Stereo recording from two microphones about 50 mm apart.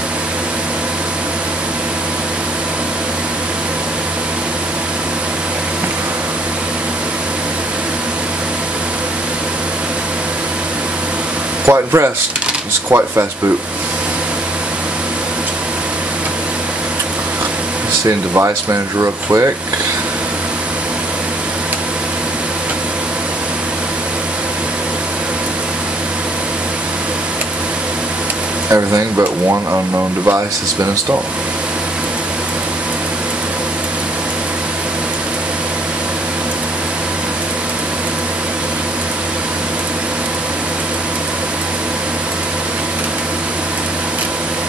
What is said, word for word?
Quite impressed. It's quite fast boot. Let's see in device manager real quick. Everything but one unknown device has been installed.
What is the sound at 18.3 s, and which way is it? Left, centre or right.
Speech, right.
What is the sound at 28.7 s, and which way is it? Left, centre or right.
Speech, right.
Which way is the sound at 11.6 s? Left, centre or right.
Right.